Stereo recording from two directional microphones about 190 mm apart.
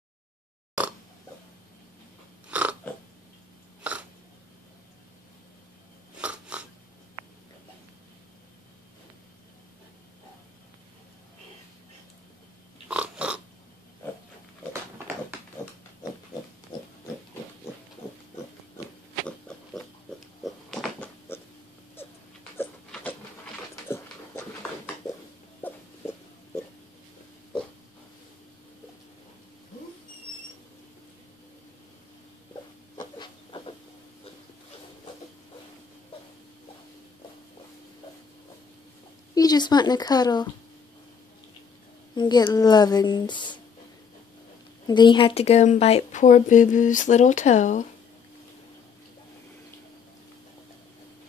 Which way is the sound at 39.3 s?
20° left (ahead or behind).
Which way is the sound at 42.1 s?
20° left (ahead or behind).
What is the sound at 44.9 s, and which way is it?
Speech, 25° left (ahead or behind).